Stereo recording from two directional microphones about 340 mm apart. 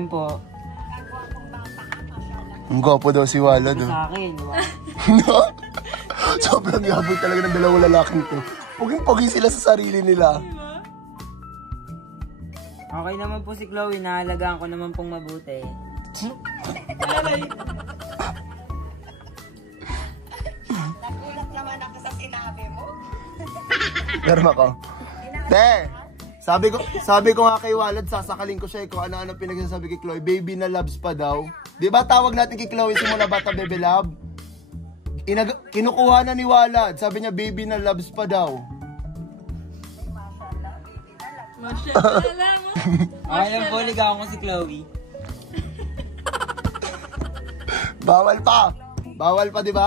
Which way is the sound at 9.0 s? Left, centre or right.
Centre.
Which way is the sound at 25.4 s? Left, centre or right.
Right.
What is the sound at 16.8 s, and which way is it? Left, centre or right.
Music, centre.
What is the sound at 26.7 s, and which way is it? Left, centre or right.
Speech, centre.